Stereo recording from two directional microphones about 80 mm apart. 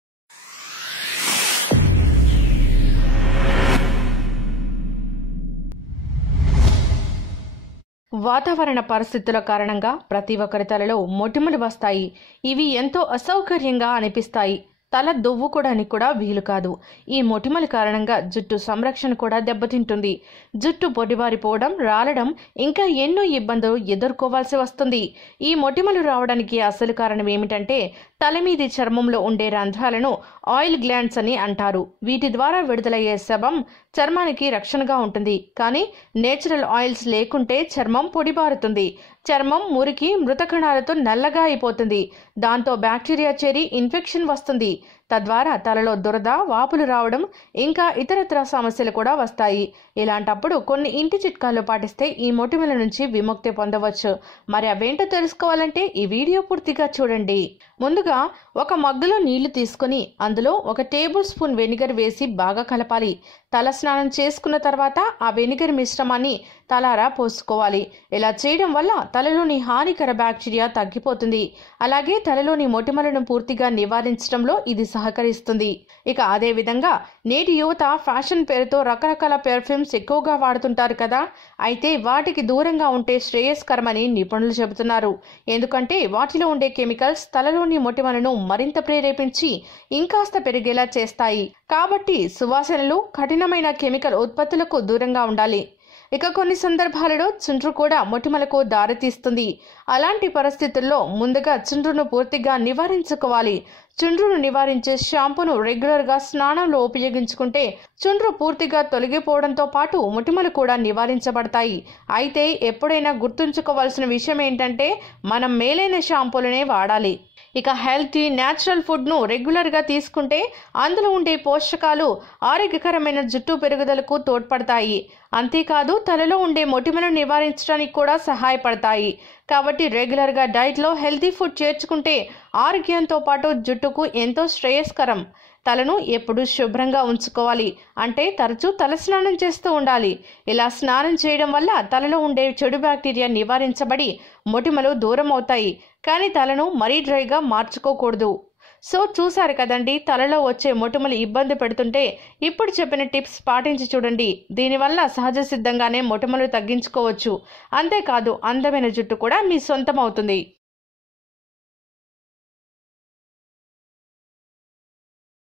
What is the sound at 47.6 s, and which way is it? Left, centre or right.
A woman's voice, left.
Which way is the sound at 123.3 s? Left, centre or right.
Left.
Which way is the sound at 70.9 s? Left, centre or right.
Left.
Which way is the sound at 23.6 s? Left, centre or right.
Left.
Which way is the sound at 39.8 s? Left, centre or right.
Left.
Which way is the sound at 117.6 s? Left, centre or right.
Centre.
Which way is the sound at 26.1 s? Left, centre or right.
Left.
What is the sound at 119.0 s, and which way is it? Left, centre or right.
Speech, centre.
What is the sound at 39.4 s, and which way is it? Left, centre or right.
A woman's voice, centre.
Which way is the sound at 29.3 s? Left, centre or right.
Left.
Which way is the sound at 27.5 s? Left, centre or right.
Left.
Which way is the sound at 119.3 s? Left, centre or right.
Left.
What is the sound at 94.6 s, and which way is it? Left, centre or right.
A woman's voice, left.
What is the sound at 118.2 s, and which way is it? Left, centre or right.
Speech, left.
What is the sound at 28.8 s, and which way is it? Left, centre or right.
A woman's voice, centre.